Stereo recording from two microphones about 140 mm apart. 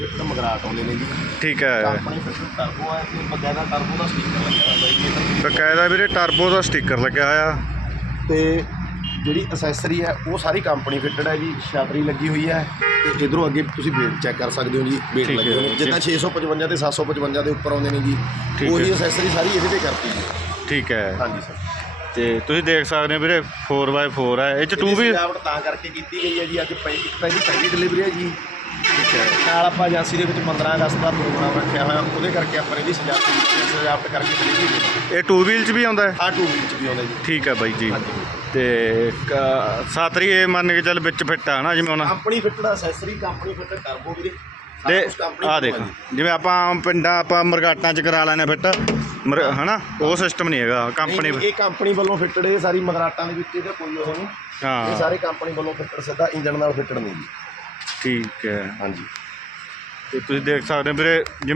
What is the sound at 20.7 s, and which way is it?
Speech, 5° left (ahead or behind).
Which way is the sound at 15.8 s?
50° right (ahead or behind).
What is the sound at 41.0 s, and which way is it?
Speech, 5° left (ahead or behind).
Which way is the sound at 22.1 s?
5° right (ahead or behind).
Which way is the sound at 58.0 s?
10° left (ahead or behind).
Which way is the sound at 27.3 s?
60° left (ahead or behind).